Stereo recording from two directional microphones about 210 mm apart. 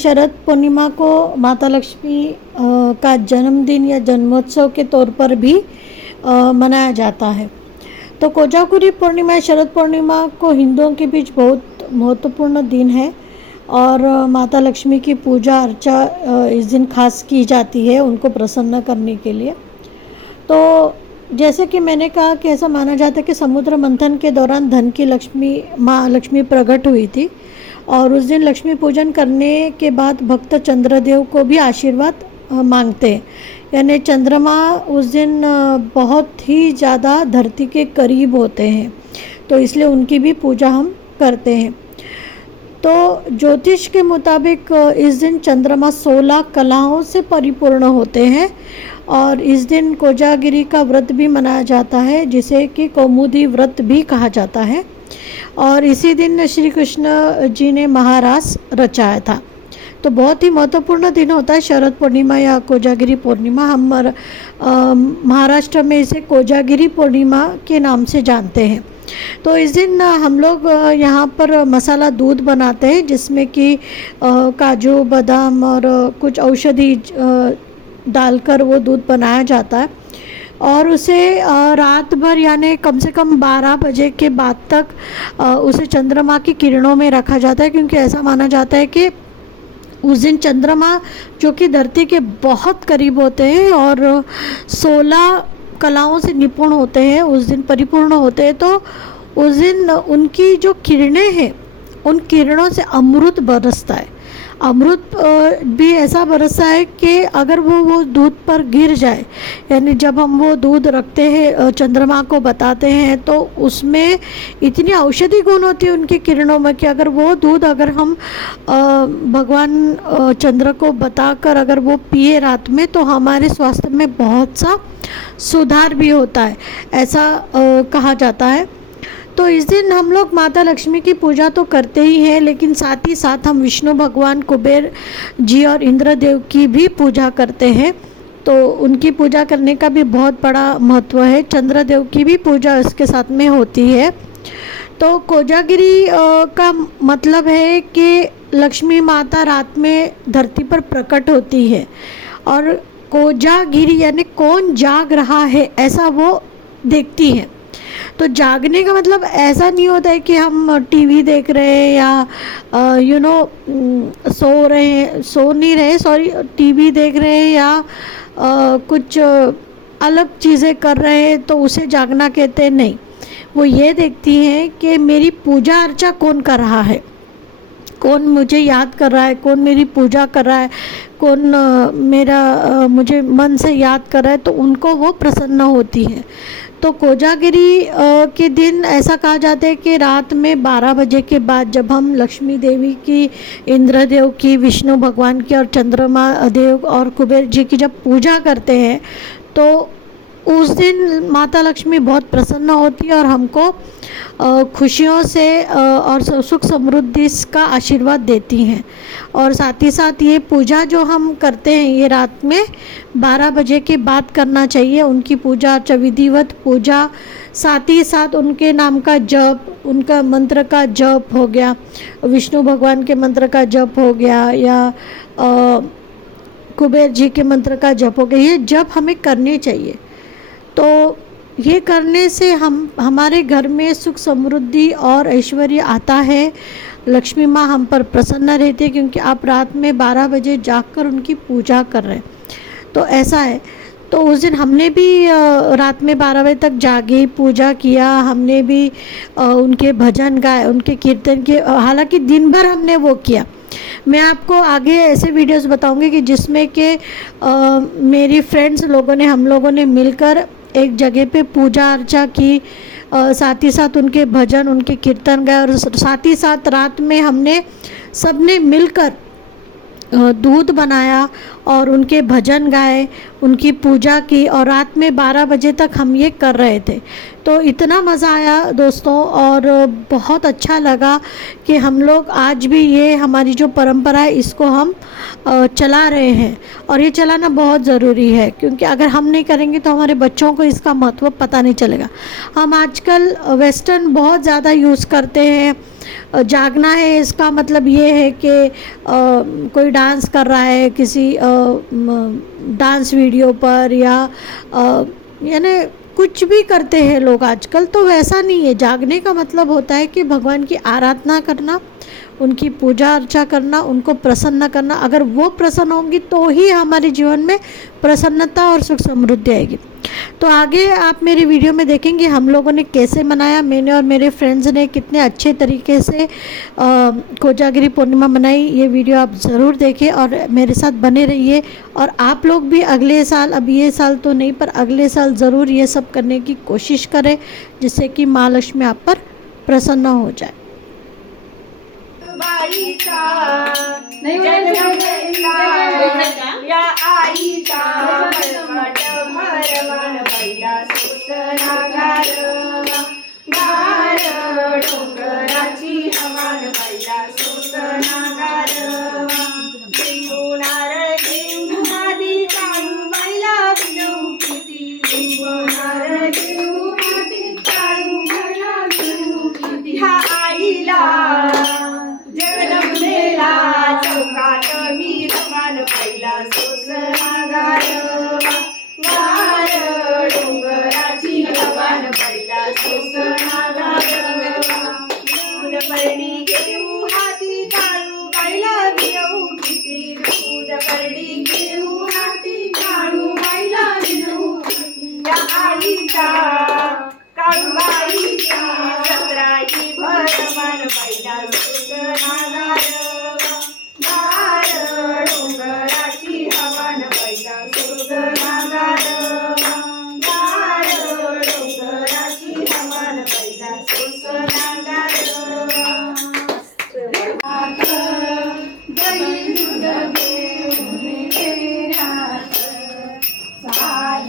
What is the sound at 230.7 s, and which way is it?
Speech, 45° left (ahead or behind).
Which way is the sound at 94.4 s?
45° left (ahead or behind).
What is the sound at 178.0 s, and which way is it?
A woman's voice, 45° left (ahead or behind).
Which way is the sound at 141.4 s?
45° left (ahead or behind).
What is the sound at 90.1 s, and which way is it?
Speech, 40° left (ahead or behind).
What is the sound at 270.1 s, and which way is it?
A woman's voice, 45° left (ahead or behind).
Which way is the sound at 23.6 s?
30° left (ahead or behind).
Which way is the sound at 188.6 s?
45° left (ahead or behind).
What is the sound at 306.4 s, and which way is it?
A woman's voice, 45° left (ahead or behind).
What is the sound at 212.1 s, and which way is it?
Speech, 45° left (ahead or behind).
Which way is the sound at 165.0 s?
45° left (ahead or behind).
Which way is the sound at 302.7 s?
50° left (ahead or behind).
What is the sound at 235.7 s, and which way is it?
A woman's voice, 50° left (ahead or behind).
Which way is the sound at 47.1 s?
35° left (ahead or behind).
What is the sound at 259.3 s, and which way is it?
A woman's voice, 45° left (ahead or behind).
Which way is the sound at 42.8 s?
35° left (ahead or behind).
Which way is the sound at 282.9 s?
50° left (ahead or behind).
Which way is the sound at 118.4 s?
50° left (ahead or behind).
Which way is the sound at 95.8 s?
50° left (ahead or behind).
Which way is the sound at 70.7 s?
40° left (ahead or behind).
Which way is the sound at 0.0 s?
30° left (ahead or behind).